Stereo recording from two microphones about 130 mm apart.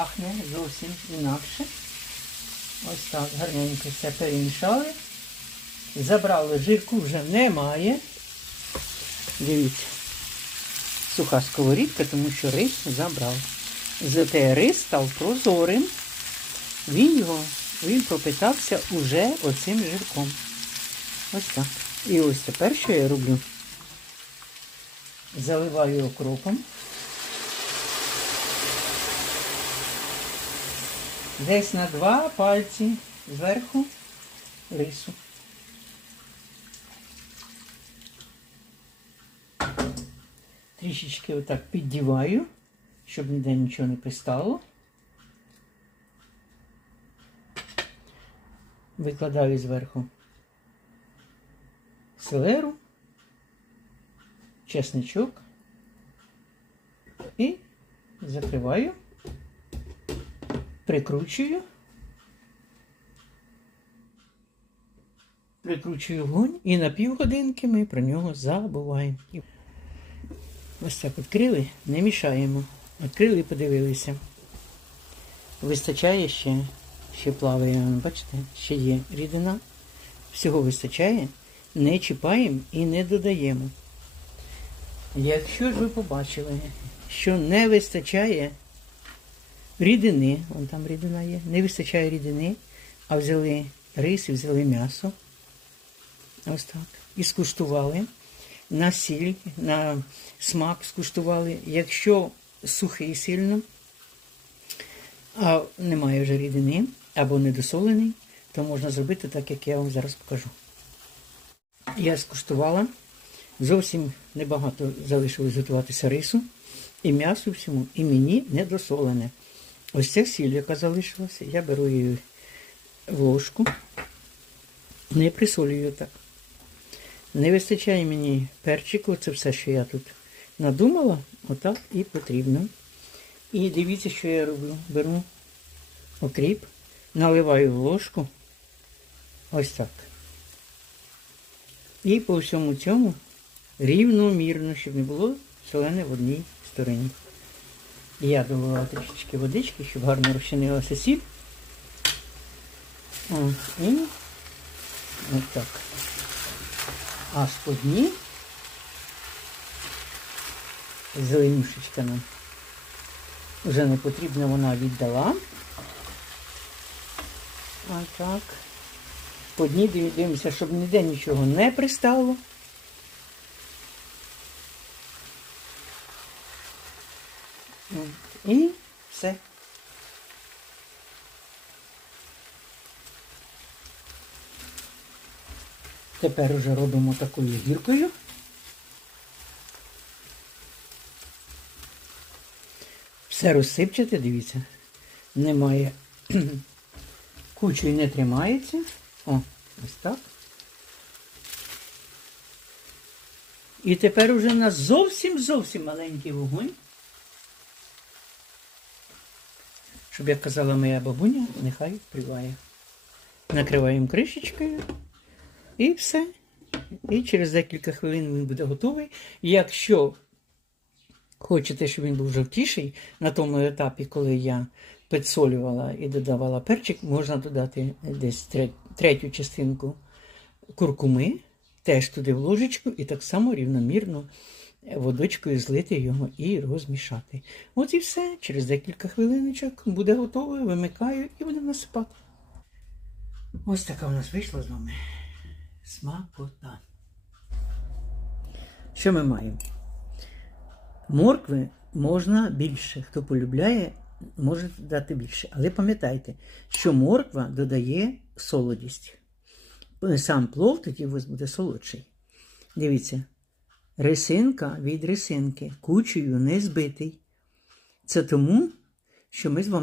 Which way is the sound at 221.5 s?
50° left (ahead or behind).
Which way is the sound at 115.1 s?
65° left (ahead or behind).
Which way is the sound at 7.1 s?
55° left (ahead or behind).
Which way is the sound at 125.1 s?
85° left.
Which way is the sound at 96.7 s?
55° left (ahead or behind).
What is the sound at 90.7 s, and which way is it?
Speech, 75° left (ahead or behind).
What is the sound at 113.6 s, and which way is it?
Speech, 75° left (ahead or behind).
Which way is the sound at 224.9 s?
55° left (ahead or behind).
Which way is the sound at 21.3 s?
10° left (ahead or behind).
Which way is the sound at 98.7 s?
85° left.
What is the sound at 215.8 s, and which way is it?
A woman's voice, 65° left (ahead or behind).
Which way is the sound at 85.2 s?
35° left (ahead or behind).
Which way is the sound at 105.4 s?
90° left.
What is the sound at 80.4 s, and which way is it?
Speech, 60° left (ahead or behind).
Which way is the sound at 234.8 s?
55° left (ahead or behind).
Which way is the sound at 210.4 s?
90° left.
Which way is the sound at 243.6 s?
Centre (ahead or behind).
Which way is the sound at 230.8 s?
60° left (ahead or behind).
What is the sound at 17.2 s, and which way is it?
Frying, centre (ahead or behind).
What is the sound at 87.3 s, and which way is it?
Speech, 70° left (ahead or behind).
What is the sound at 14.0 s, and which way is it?
Frying, 15° left (ahead or behind).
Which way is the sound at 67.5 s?
55° left (ahead or behind).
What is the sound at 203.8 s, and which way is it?
Speech, 70° left (ahead or behind).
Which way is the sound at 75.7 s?
30° left (ahead or behind).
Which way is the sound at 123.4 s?
90° left.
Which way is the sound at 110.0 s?
90° left.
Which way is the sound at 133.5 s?
50° left (ahead or behind).